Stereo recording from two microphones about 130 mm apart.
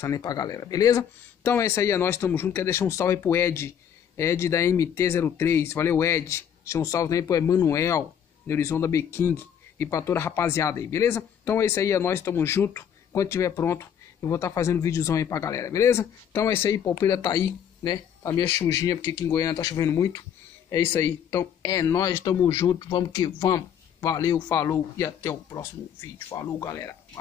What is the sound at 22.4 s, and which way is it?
Speech, 35° left (ahead or behind).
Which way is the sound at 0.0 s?
25° left (ahead or behind).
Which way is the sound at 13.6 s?
20° left (ahead or behind).